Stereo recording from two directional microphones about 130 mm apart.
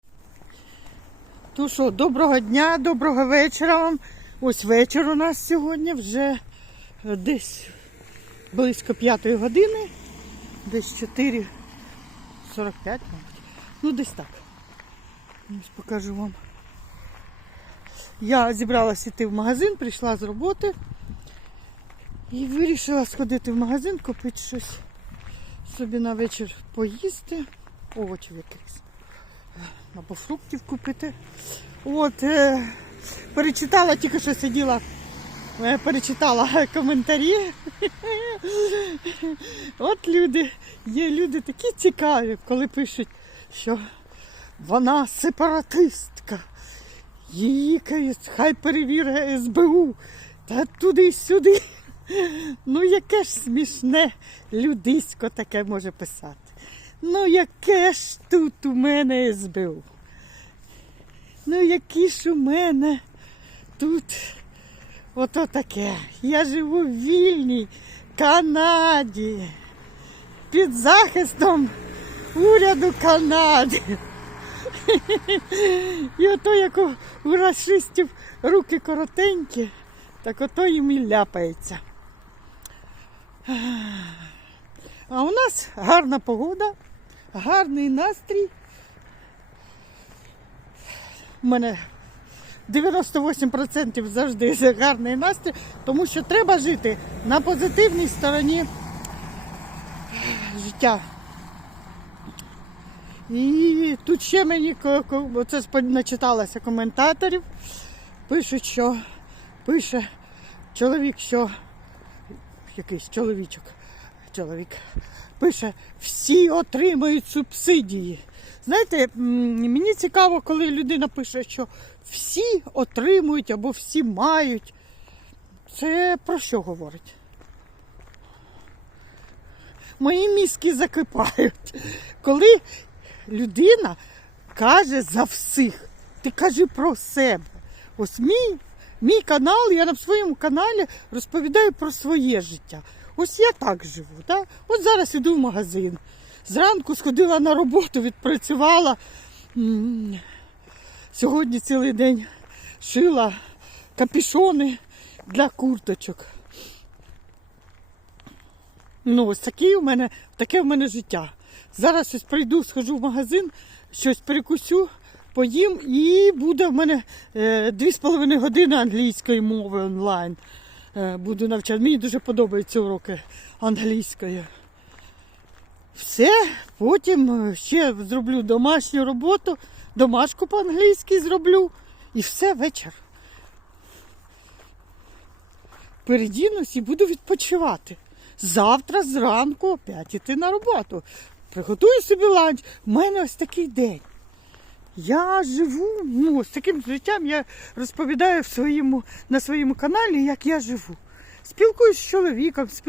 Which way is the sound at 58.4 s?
10° right (ahead or behind).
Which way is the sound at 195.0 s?
25° right (ahead or behind).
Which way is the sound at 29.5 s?
35° right (ahead or behind).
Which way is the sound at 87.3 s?
45° right (ahead or behind).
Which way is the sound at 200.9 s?
20° left (ahead or behind).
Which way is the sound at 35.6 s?
35° right (ahead or behind).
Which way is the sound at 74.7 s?
30° right (ahead or behind).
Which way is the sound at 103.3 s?
35° right (ahead or behind).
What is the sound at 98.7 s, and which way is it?
Vehicle, 30° left (ahead or behind).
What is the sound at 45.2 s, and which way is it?
Speech, 25° right (ahead or behind).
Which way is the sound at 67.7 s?
30° right (ahead or behind).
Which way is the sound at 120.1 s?
45° right (ahead or behind).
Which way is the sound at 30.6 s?
15° right (ahead or behind).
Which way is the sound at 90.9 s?
35° right (ahead or behind).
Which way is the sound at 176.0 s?
35° right (ahead or behind).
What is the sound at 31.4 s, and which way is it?
Speech, 40° right (ahead or behind).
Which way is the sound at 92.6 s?
30° right (ahead or behind).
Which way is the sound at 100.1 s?
40° right (ahead or behind).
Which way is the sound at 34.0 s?
35° right (ahead or behind).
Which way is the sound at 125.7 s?
40° right (ahead or behind).